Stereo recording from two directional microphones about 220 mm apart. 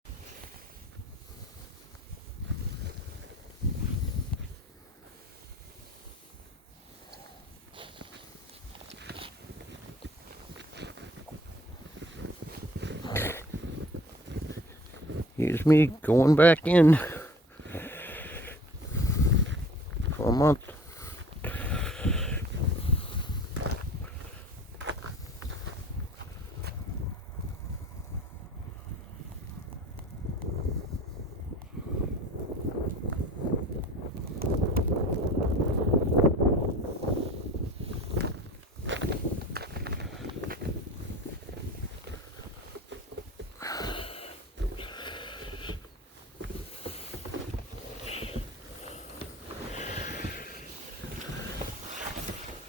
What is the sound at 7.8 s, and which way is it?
Walk, 25° right (ahead or behind).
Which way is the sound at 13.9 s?
90° right.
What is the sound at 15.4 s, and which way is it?
Speech, 10° left (ahead or behind).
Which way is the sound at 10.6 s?
50° right (ahead or behind).